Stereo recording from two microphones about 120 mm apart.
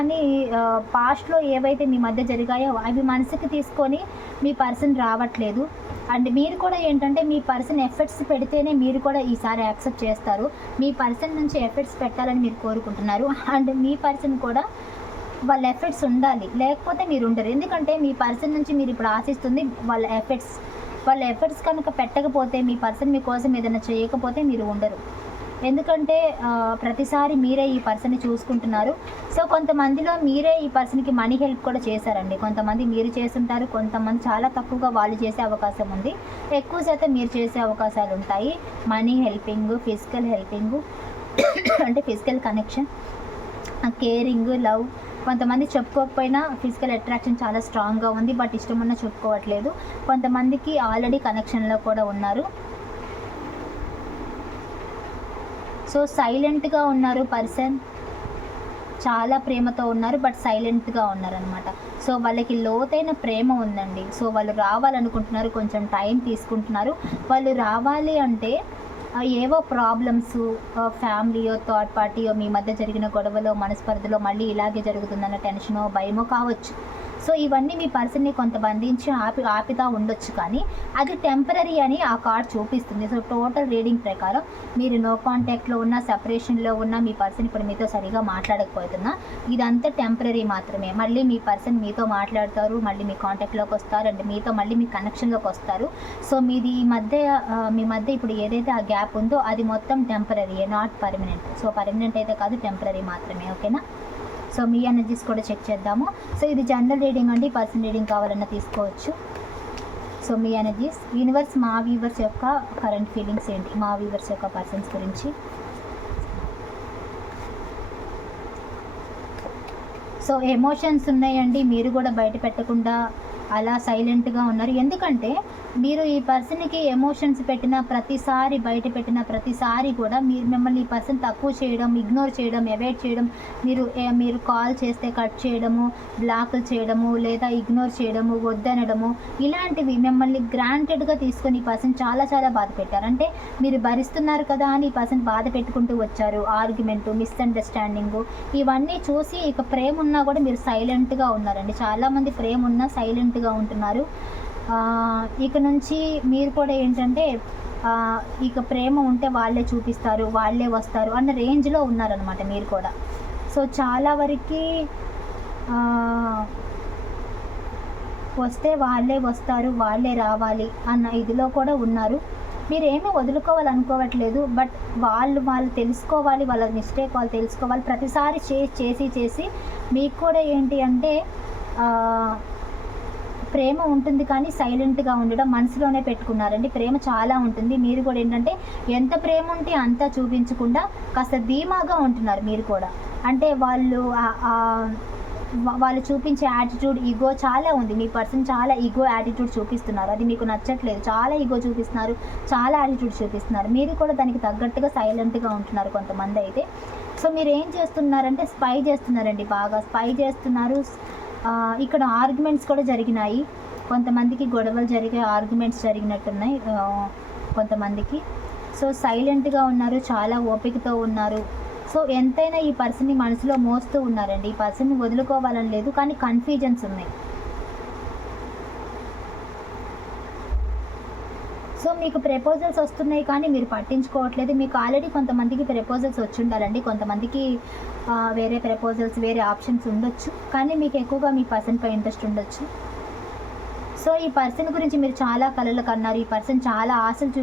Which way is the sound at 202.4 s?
15° right (ahead or behind).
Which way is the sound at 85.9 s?
5° right (ahead or behind).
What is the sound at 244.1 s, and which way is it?
A woman's voice, 15° right (ahead or behind).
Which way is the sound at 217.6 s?
15° right (ahead or behind).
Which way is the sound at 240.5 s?
20° right (ahead or behind).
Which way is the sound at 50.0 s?
15° right (ahead or behind).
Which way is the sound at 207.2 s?
15° right (ahead or behind).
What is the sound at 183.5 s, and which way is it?
A woman's voice, 15° right (ahead or behind).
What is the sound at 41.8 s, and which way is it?
A woman's voice, 10° right (ahead or behind).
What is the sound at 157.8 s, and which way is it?
A woman's voice, 15° right (ahead or behind).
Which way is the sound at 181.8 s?
20° right (ahead or behind).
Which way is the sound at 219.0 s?
15° right (ahead or behind).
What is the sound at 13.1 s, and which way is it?
A woman's voice, 5° right (ahead or behind).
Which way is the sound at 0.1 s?
10° right (ahead or behind).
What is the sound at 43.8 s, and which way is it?
A woman's voice, 10° right (ahead or behind).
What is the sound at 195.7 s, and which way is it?
A woman's voice, 15° right (ahead or behind).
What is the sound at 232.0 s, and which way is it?
A woman's voice, 15° right (ahead or behind).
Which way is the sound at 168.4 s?
20° right (ahead or behind).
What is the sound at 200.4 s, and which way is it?
A woman's voice, 15° right (ahead or behind).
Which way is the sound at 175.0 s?
15° right (ahead or behind).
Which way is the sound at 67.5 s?
10° right (ahead or behind).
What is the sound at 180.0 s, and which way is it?
A woman's voice, 15° right (ahead or behind).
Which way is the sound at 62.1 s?
10° right (ahead or behind).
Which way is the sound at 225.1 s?
15° right (ahead or behind).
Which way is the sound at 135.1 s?
10° right (ahead or behind).